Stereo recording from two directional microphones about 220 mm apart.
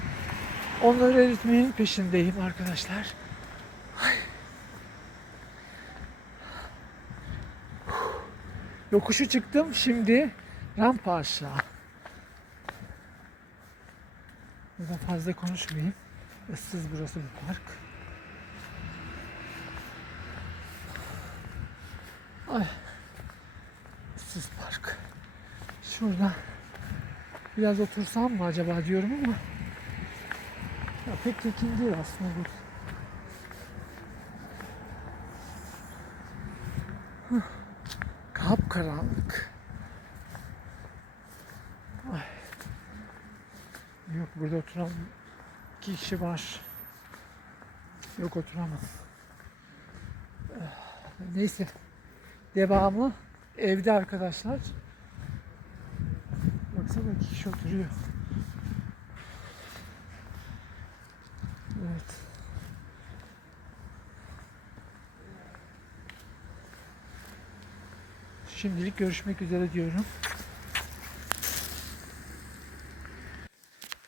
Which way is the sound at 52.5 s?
10° right (ahead or behind).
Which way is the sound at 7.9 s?
20° right (ahead or behind).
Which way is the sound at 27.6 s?
15° right (ahead or behind).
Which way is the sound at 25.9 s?
15° right (ahead or behind).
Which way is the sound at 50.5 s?
15° right (ahead or behind).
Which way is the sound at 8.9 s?
15° right (ahead or behind).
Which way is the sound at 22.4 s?
20° right (ahead or behind).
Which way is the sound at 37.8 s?
5° left (ahead or behind).